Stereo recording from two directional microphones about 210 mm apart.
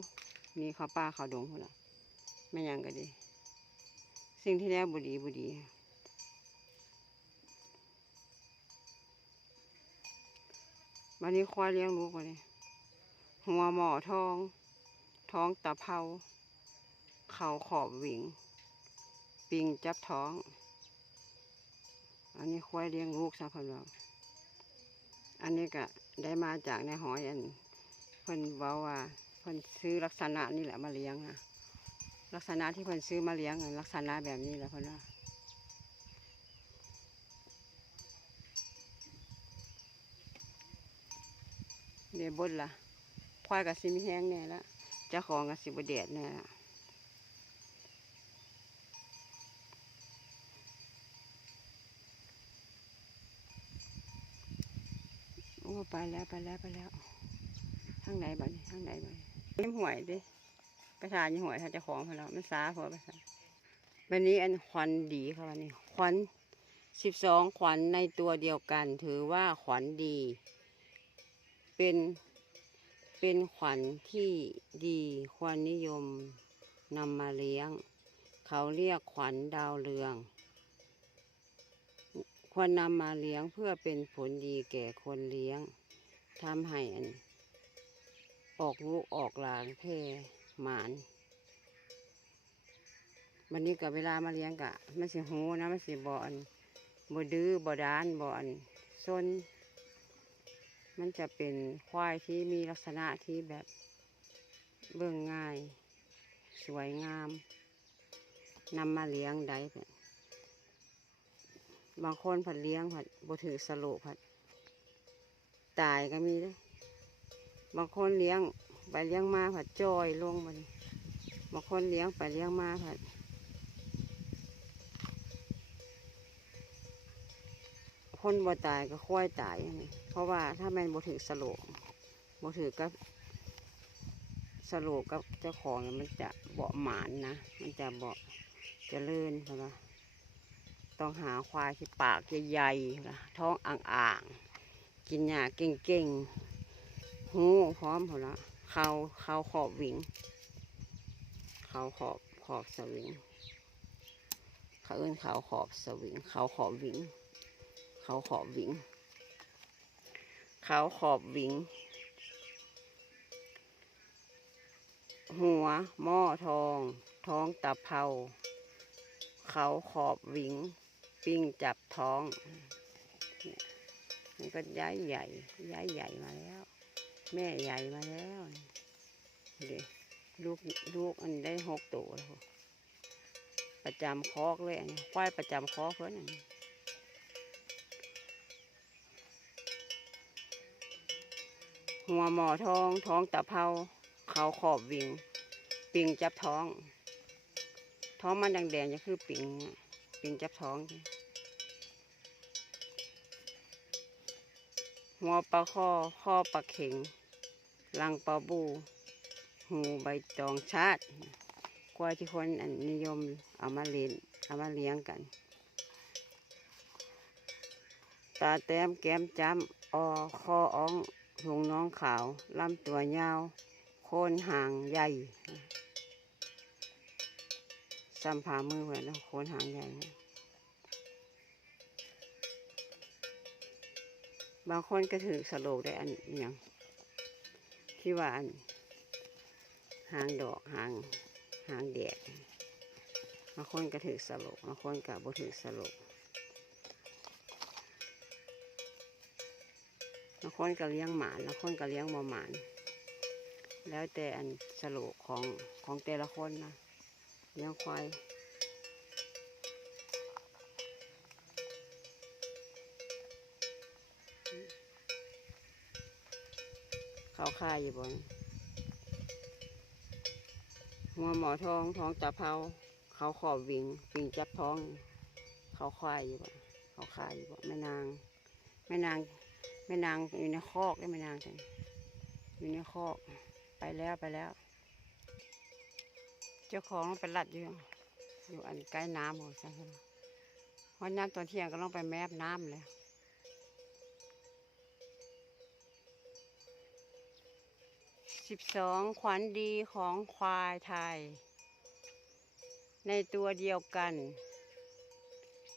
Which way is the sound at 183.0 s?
Centre (ahead or behind).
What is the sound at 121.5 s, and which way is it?
Speech, 15° right (ahead or behind).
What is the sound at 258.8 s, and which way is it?
Cowbell, centre (ahead or behind).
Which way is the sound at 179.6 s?
Centre (ahead or behind).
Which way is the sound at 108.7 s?
10° right (ahead or behind).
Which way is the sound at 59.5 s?
10° right (ahead or behind).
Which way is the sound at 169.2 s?
10° right (ahead or behind).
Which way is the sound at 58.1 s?
5° left (ahead or behind).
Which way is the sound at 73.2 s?
25° right (ahead or behind).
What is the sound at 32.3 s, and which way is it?
Speech, centre (ahead or behind).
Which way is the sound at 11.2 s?
5° left (ahead or behind).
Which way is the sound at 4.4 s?
Centre (ahead or behind).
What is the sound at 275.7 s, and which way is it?
Speech, 20° left (ahead or behind).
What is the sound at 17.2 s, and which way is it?
Speech, 5° left (ahead or behind).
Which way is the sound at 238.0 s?
10° right (ahead or behind).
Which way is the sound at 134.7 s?
15° right (ahead or behind).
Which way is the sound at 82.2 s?
20° right (ahead or behind).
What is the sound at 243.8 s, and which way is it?
Speech, 10° right (ahead or behind).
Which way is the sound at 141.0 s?
15° right (ahead or behind).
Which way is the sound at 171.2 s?
10° right (ahead or behind).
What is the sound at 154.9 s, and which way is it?
Speech, 20° right (ahead or behind).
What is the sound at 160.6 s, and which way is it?
Speech, 5° right (ahead or behind).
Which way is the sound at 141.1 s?
10° right (ahead or behind).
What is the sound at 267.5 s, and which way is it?
Cowbell, 20° left (ahead or behind).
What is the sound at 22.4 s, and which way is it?
Speech, 5° left (ahead or behind).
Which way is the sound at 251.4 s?
10° left (ahead or behind).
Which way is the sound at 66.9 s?
25° right (ahead or behind).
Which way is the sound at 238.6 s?
5° left (ahead or behind).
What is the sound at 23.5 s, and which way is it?
Cowbell, 5° left (ahead or behind).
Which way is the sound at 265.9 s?
Centre (ahead or behind).